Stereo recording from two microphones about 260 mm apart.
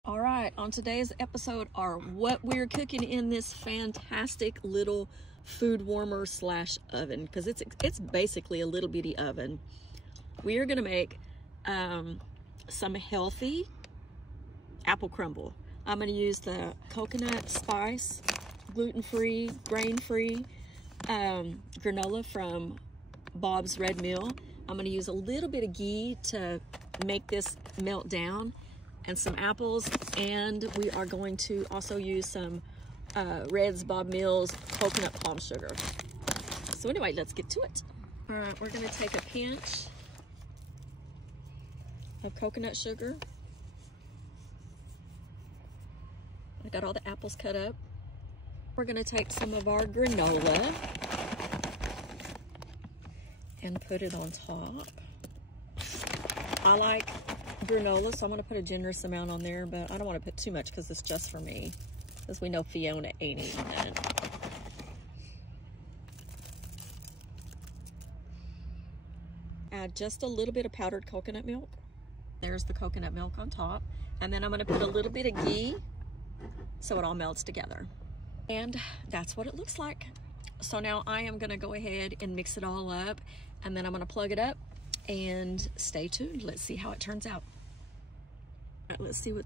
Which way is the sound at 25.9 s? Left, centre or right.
Centre.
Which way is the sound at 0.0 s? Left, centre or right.
Centre.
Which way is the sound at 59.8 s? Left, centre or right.
Left.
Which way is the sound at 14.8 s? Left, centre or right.
Centre.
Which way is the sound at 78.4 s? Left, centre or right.
Centre.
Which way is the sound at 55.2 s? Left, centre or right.
Centre.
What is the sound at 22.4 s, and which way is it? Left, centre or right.
Speech, centre.